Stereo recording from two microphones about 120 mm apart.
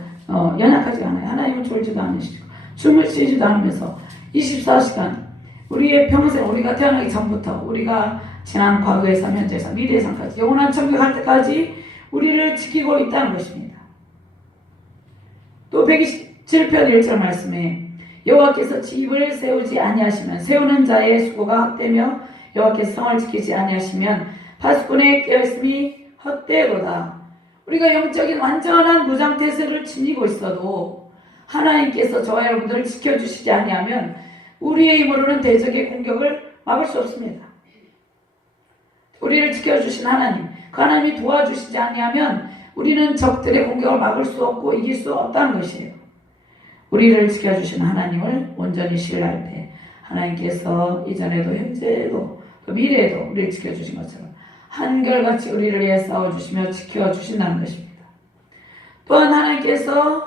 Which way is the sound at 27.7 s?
40° right (ahead or behind).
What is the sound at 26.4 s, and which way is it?
Speech, 35° right (ahead or behind).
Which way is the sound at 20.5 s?
40° right (ahead or behind).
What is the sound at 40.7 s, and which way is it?
Speech, 35° right (ahead or behind).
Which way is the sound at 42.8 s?
45° right (ahead or behind).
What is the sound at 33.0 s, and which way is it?
A woman's voice, 40° right (ahead or behind).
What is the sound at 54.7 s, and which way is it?
Speech, 35° right (ahead or behind).